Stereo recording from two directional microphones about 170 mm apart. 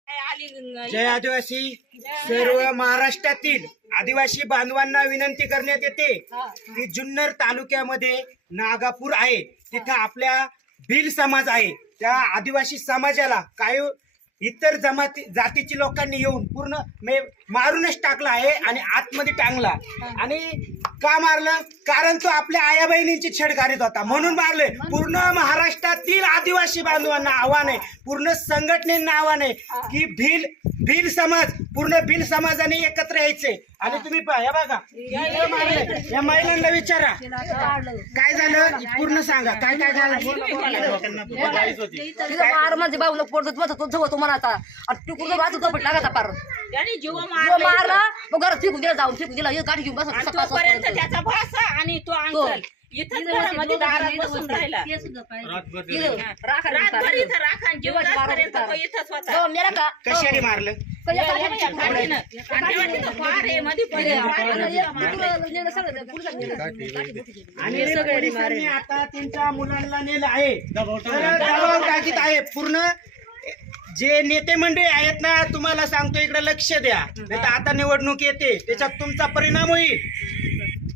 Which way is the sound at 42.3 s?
15° left (ahead or behind).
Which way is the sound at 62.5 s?
90° left.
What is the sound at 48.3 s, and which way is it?
A woman's voice, centre (ahead or behind).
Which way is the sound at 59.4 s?
40° left (ahead or behind).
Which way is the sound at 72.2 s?
20° left (ahead or behind).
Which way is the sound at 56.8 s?
90° left.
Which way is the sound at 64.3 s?
55° left (ahead or behind).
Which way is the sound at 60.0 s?
65° left (ahead or behind).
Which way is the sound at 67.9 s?
50° right (ahead or behind).